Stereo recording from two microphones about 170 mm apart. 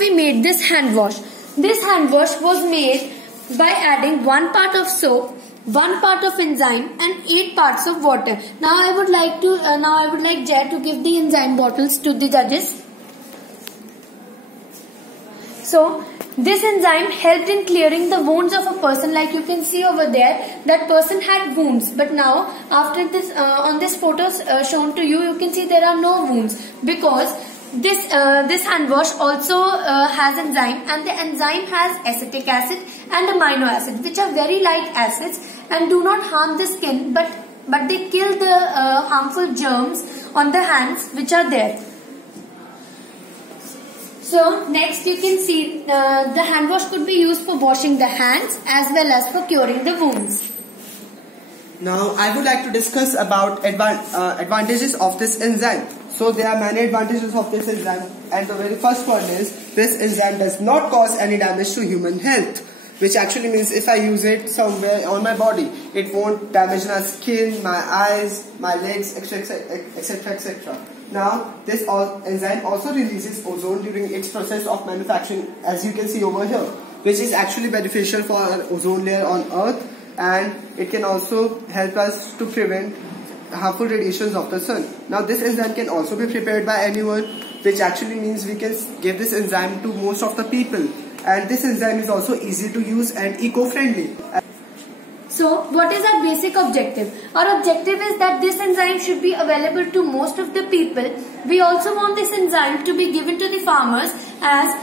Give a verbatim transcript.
we made this hand wash. This hand wash was made by adding one part of soap, one part of enzyme and eight parts of water. Now I would like to uh, now I would like Jay to give the enzyme bottles to the judges. So this enzyme helped in clearing the wounds of a person. Like you can see over there, that person had wounds, but now after this uh, on this photos uh, shown to you, you can see there are no wounds, because this uh, this hand wash also uh, has enzyme, and the enzyme has acetic acid and amino acid, which are very light acids and do not harm the skin, but but they kill the uh, harmful germs on the hands which are there. So next you can see uh, the hand wash could be used for washing the hands as well as for curing the wounds. Now I would like to discuss about advan uh, advantages of this enzyme. So there are many advantages of this enzyme, and the very first one is this enzyme does not cause any damage to human health, which actually means if I use it somewhere on my body, it won't damage my skin, my eyes, my legs, etc, etc, et cetera. Now this enzyme also releases ozone during its process of manufacturing, as you can see over here, which is actually beneficial for our ozone layer on Earth, and it can also help us to prevent harmful radiations of the sun. Now this enzyme can also be prepared by anyone, which actually means we can give this enzyme to most of the people, and this enzyme is also easy to use and eco-friendly. So what is our basic objective? Our objective is that this enzyme should be available to most of the people. We also want this enzyme to be given to the farmers, as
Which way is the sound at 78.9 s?
40° right (ahead or behind).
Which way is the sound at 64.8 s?
35° right (ahead or behind).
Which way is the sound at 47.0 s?
50° right (ahead or behind).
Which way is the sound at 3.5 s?
60° right (ahead or behind).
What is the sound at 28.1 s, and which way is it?
A woman's voice, 15° right (ahead or behind).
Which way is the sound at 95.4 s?
80° left.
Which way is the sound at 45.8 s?
40° right (ahead or behind).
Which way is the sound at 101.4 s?
Centre (ahead or behind).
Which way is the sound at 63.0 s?
60° right (ahead or behind).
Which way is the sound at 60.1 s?
40° right (ahead or behind).